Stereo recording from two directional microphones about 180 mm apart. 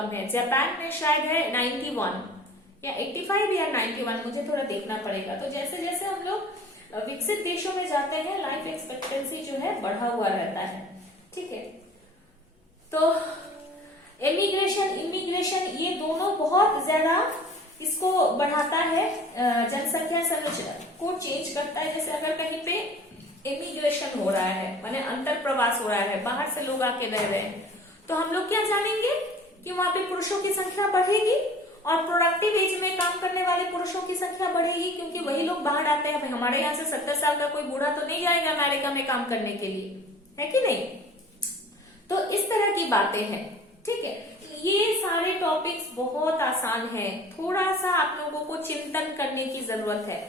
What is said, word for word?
है। जापान में शायद है इक्यानवे या पचासी या इक्यानवे, मुझे थोड़ा देखना पड़ेगा। तो जैसे जैसे हम लोग विकसित देशों में जाते हैं लाइफ एक्सपेक्टेंसी जो है बढ़ा हुआ रहता है, ठीक है। तो इमिग्रेशन इमिग्रेशन ये दोनों बहुत ज्यादा इसको बढ़ाता है, जनसंख्या संरचना को चेंज करता है। जैसे अगर कहीं पे इमिग्रेशन हो रहा है, माने अंतर प्रवास हो रहा है, बाहर से लोग आके रह रहे हैं, तो हम लोग क्या जानेंगे कि वहां पे पुरुषों की संख्या बढ़ेगी और प्रोडक्टिव एज में काम करने वाले पुरुषों की संख्या बढ़ेगी, क्योंकि वही लोग बाहर आते हैं। हमारे यहाँ से सत्तर साल का कोई बूढ़ा तो नहीं जाएगा अमेरिका में काम करने के लिए, है कि नहीं। तो इस तरह की बातें हैं, ठीक है। ये सारे टॉपिक्स बहुत आसान हैं, थोड़ा सा आप लोगों को चिंतन करने की जरूरत है।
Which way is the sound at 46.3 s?
15° left (ahead or behind).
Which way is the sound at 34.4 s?
20° left (ahead or behind).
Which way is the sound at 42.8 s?
15° left (ahead or behind).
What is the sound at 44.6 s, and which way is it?
A woman's voice, 15° left (ahead or behind).